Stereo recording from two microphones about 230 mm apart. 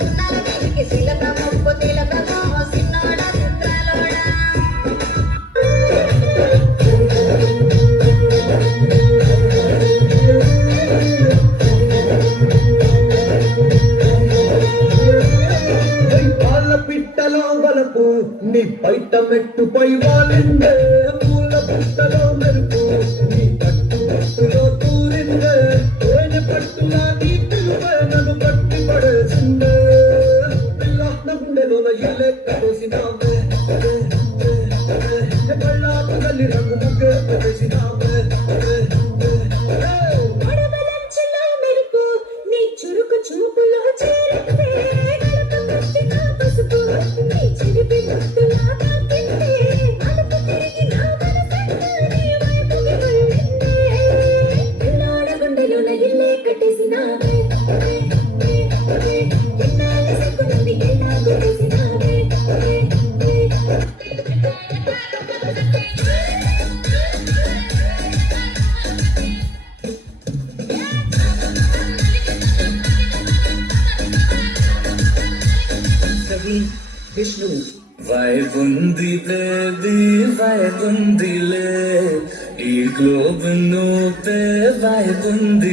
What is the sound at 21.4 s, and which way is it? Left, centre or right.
Music, right.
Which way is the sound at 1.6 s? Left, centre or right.
Right.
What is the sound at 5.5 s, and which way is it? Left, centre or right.
Music, right.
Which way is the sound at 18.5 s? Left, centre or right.
Right.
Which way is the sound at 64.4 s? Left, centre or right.
Right.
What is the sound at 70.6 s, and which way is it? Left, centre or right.
Music, right.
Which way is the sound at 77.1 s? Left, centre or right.
Right.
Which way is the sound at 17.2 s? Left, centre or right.
Right.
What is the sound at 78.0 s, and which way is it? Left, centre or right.
Music, right.